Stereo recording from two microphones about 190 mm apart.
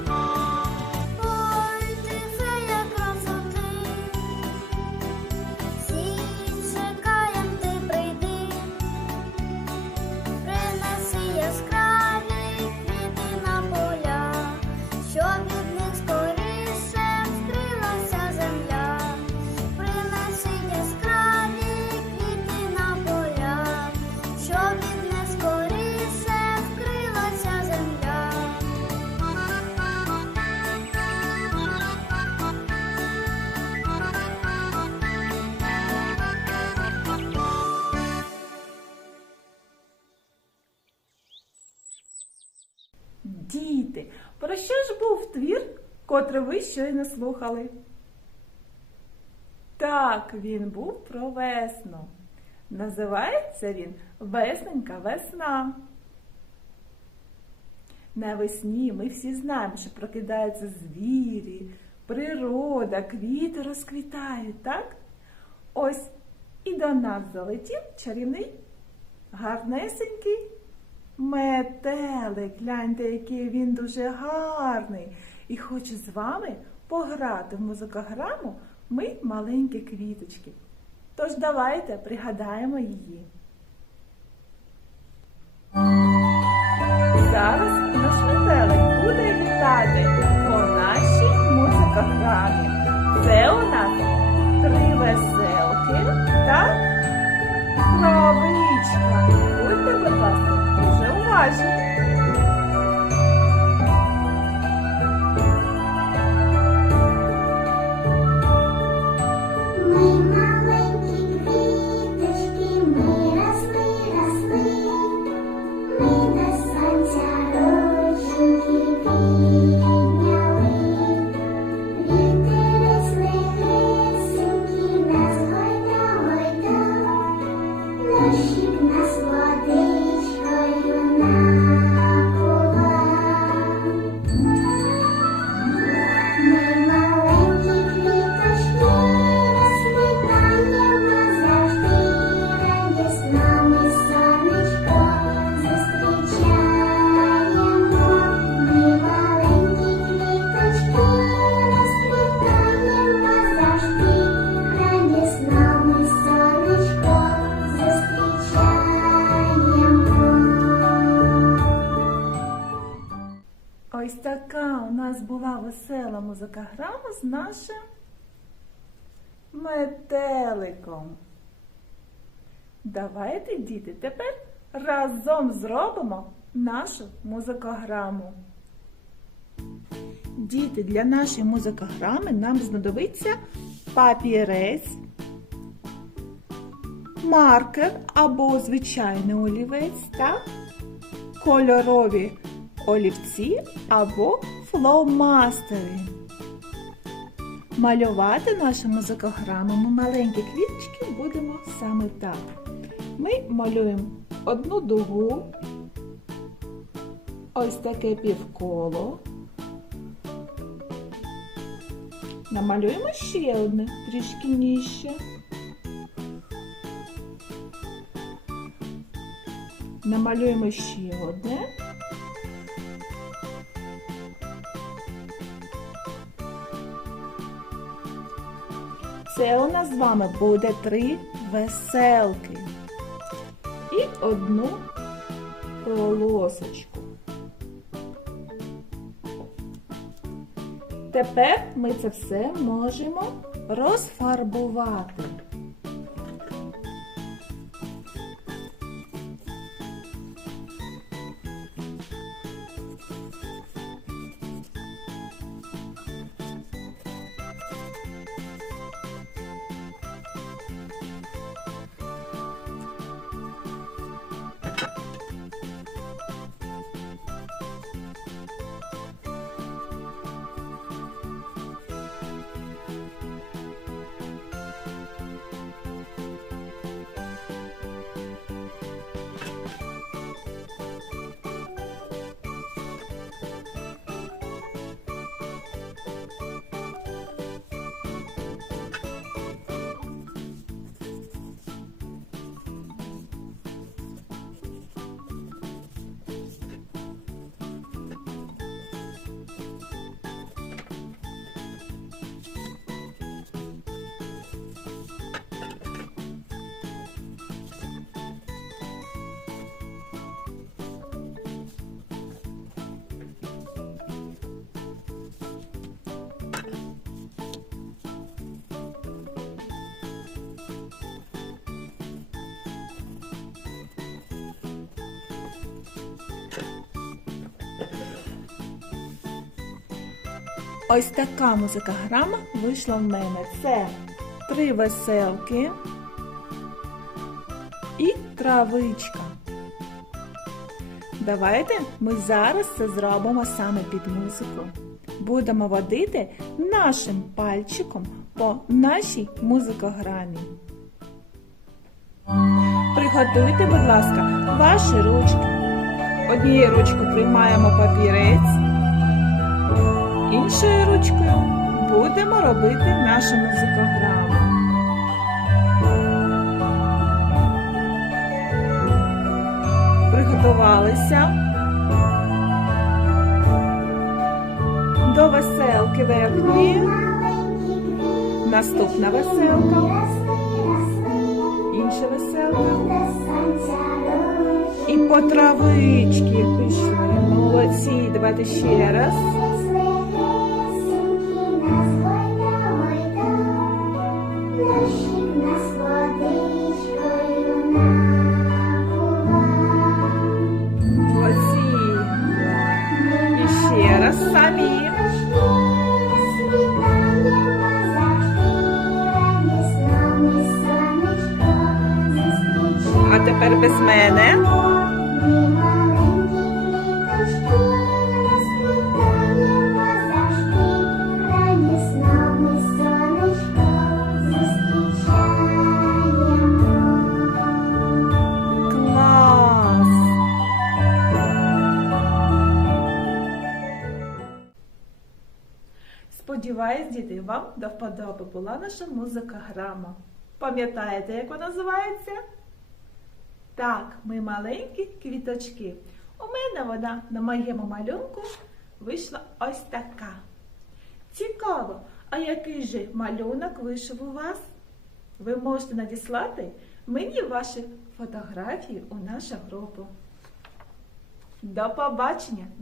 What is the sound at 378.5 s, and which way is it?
Music, 45° left (ahead or behind).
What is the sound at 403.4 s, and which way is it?
Music, 50° left (ahead or behind).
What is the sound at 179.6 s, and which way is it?
Music, centre (ahead or behind).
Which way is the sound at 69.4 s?
10° left (ahead or behind).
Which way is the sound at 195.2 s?
45° left (ahead or behind).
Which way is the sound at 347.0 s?
45° left (ahead or behind).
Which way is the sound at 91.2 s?
55° left (ahead or behind).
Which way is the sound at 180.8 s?
55° left (ahead or behind).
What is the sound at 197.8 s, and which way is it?
A woman's voice, 40° left (ahead or behind).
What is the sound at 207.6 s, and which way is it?
Speech, 30° left (ahead or behind).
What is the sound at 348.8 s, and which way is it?
Speech, 45° left (ahead or behind).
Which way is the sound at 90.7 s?
10° left (ahead or behind).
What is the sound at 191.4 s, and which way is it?
A woman's voice, 45° left (ahead or behind).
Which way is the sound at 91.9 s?
15° left (ahead or behind).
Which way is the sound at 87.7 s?
55° left (ahead or behind).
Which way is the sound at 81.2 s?
10° left (ahead or behind).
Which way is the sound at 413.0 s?
50° left (ahead or behind).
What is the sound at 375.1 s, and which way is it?
Music, 50° left (ahead or behind).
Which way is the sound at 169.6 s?
15° left (ahead or behind).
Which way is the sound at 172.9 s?
10° left (ahead or behind).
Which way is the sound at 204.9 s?
Centre (ahead or behind).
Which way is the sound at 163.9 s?
10° left (ahead or behind).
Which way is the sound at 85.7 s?
55° left (ahead or behind).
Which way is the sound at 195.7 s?
Centre (ahead or behind).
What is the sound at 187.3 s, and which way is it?
A woman's voice, 50° left (ahead or behind).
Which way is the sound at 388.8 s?
45° left (ahead or behind).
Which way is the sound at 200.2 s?
Centre (ahead or behind).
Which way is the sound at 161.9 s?
55° left (ahead or behind).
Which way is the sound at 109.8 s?
55° left (ahead or behind).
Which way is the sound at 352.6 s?
55° left (ahead or behind).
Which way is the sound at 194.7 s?
45° left (ahead or behind).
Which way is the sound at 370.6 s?
50° left (ahead or behind).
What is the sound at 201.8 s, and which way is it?
A woman's voice, 45° left (ahead or behind).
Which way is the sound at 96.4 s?
15° left (ahead or behind).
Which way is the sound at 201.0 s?
Centre (ahead or behind).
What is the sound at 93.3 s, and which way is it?
Music, 10° left (ahead or behind).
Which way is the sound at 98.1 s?
55° left (ahead or behind).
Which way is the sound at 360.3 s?
50° left (ahead or behind).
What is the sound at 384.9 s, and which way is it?
Music, 45° left (ahead or behind).